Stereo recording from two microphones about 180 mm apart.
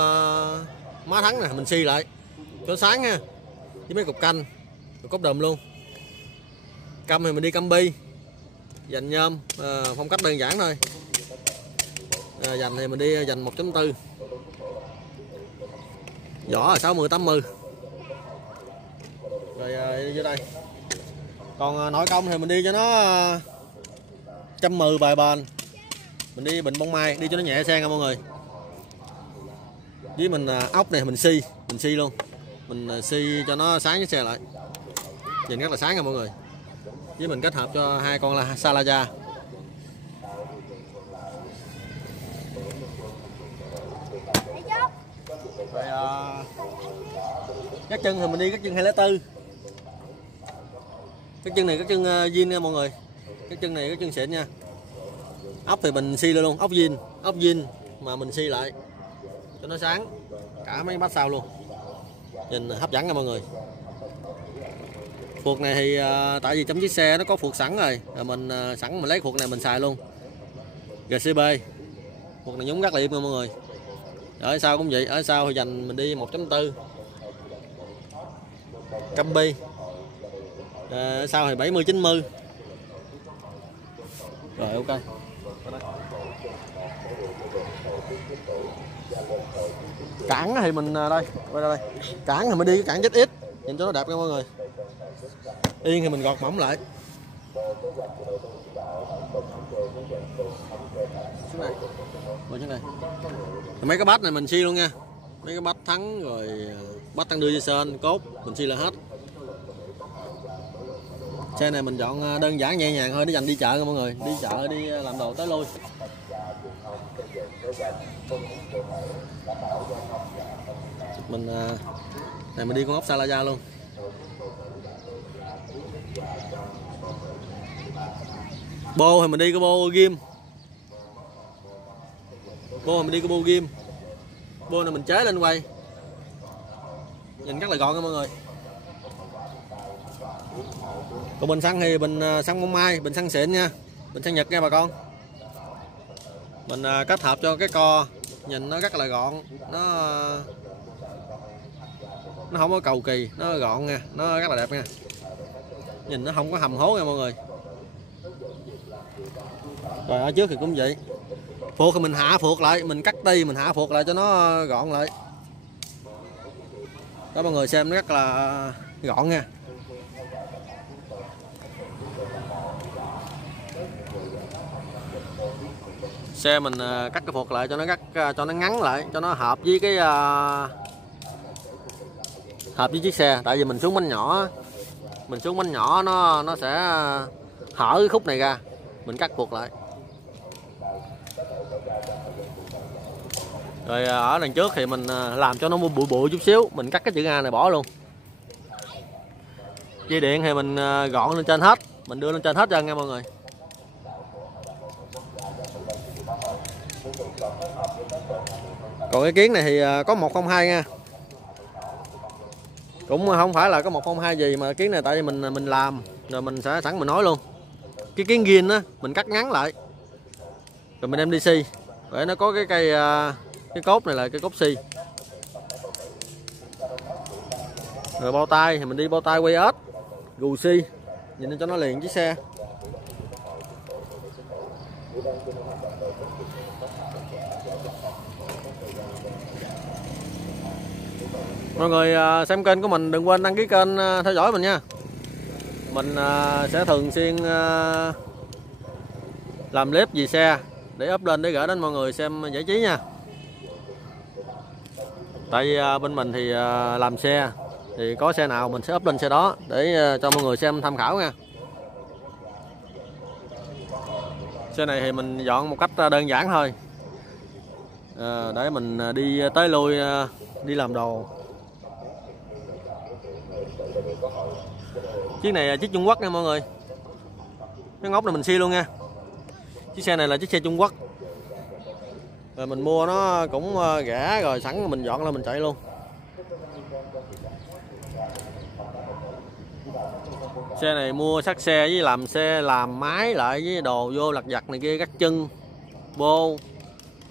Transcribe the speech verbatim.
má thắng nè, mình xi lại cho sáng ha, với mấy cục canh, cốt đùm luôn. Căm thì mình đi căm bi, dành nhôm, à, phong cách đơn giản thôi. À, dành thì mình đi dành một chấm bốn, vỏ là sáu mươi tám mươi. Rồi à, vô đây. Còn à, nội công thì mình đi cho nó à, trăm mười bài bền. Mình đi bình bông mai, đi cho nó nhẹ sang nha mọi người. Với mình à, ốc này mình xi, mình xi luôn. Mình à, xi cho nó sáng cái xe lại. Nhìn rất là sáng nha mọi người. Với mình kết hợp cho hai con là Salaja. Rồi à, các chân thì mình đi các chân hai không bốn. Cái chân này các chân zin nha mọi người. Cái chân này các chân xịn nha. Ốc thì mình xi luôn, ốc zin, ốc zin mà mình xi lại cho nó sáng cả mấy bát sau luôn. Nhìn hấp dẫn nha mọi người. Phuộc này thì à, tại vì trong chiếc xe nó có phuộc sẵn rồi, rồi mình à, sẵn mình lấy phuộc này mình xài luôn. giê xê bê. Phuộc này nhúng rất là im nha mọi người. Ở sau cũng vậy, ở sau thì dành mình đi một chấm bốn. Căm bi. Ở sau thì bảy mươi chín mươi. Rồi ok. Cản thì mình đây, quay ra đây. Cản thì mình đi cái cản zét ích, nhìn cho nó đẹp nha mọi người. Yên thì mình gọt mỏng lại. Xuống này. Rồi xuống này. Mấy cái bát này mình xi luôn nha. Mấy cái bát thắng rồi bát tăng đưa dây sơn, cốt mình xi là hết. Xe này mình chọn đơn giản nhẹ nhàng thôi để dành đi chợ nha mọi người, đi chợ đi làm đồ tới lui. Mình này mình đi con ốc Salaja luôn. Bô thì mình đi cái bô ghim. Bô thì mình đi cái bô ghim. Bô này mình chế lên quay. Nhìn rất là gọn nha mọi người. Còn bình xăng thì bình xăng bông mai, bình xăng xịn nha. Bình xăng Nhật nha bà con. Mình kết hợp cho cái co nhìn nó rất là gọn, nó nó không có cầu kỳ, nó gọn nha, nó rất là đẹp nha. Nhìn nó không có hầm hố nha mọi người. Rồi ở trước thì cũng vậy. Phuộc thì mình hạ phuộc lại, mình cắt ti, mình hạ phuộc lại cho nó gọn lại. Đó mọi người xem nó rất là gọn nha. Xe mình cắt cái phuộc lại cho nó cắt cho nó ngắn lại, cho nó hợp với cái hợp với chiếc xe. Tại vì mình xuống bánh nhỏ, mình xuống bánh nhỏ nó nó sẽ hở cái khúc này ra, mình cắt phuộc lại. Rồi ở đằng trước thì mình làm cho nó bụi bụi chút xíu, mình cắt cái chữ A này bỏ luôn. Dây điện thì mình gọn lên trên hết, mình đưa lên trên hết trơn nha mọi người. Còn cái kiến này thì có một không hai nha. Cũng không phải là có một không hai gì mà kiến này tại vì mình mình làm rồi mình sẽ sẵn mình nói luôn. Cái kiến ghiên á mình cắt ngắn lại. Rồi mình đem đi xi. Để nó có cái cây cái cốt này là cái cốt xi. Rồi bao tay thì mình đi bao tay quay ếch, gù xi, nhìn cho nó liền chiếc xe. Mọi người xem kênh của mình đừng quên đăng ký kênh theo dõi mình nha. Mình sẽ thường xuyên làm clip về xe để up lên để gửi đến mọi người xem giải trí nha. Tại vì bên mình thì làm xe thì có xe nào mình sẽ up lên xe đó để cho mọi người xem tham khảo nha. Xe này thì mình dọn một cách đơn giản thôi để mình đi tới lui đi làm đồ. Chiếc này là chiếc Trung Quốc nha mọi người. Cái ngóc này mình xi luôn nha. Chiếc xe này là chiếc xe Trung Quốc. Rồi mình mua nó cũng rẻ rồi, sẵn mình dọn là mình chạy luôn. Xe này mua sắt xe với làm xe, làm máy lại với đồ vô lặt vặt này kia, các chân, bô,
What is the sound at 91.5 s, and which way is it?
A man's voice, 15° right (ahead or behind).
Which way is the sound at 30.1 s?
50° right (ahead or behind).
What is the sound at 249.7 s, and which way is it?
A man's voice, 5° right (ahead or behind).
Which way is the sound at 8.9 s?
60° right (ahead or behind).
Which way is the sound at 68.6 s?
55° right (ahead or behind).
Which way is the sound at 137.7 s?
35° right (ahead or behind).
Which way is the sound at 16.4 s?
60° right (ahead or behind).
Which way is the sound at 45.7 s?
20° right (ahead or behind).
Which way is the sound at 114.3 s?
50° right (ahead or behind).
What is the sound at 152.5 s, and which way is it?
A man's voice, 55° right (ahead or behind).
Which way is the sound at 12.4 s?
60° right (ahead or behind).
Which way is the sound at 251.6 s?
Centre (ahead or behind).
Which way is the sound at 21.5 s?
35° right (ahead or behind).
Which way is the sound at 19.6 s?
55° right (ahead or behind).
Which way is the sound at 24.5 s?
55° right (ahead or behind).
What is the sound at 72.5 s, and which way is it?
Speech, 30° right (ahead or behind).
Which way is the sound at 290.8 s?
Centre (ahead or behind).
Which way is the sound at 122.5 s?
70° right (ahead or behind).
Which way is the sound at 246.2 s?
10° right (ahead or behind).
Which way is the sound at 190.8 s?
60° left (ahead or behind).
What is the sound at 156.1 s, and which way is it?
A man's voice, 65° right (ahead or behind).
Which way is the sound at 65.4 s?
50° right (ahead or behind).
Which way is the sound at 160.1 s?
40° right (ahead or behind).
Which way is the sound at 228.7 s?
10° right (ahead or behind).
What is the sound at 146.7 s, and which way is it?
Speech, 50° right (ahead or behind).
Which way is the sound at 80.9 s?
45° right (ahead or behind).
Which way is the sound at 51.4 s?
65° right (ahead or behind).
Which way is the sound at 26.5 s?
55° right (ahead or behind).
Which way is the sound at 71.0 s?
50° right (ahead or behind).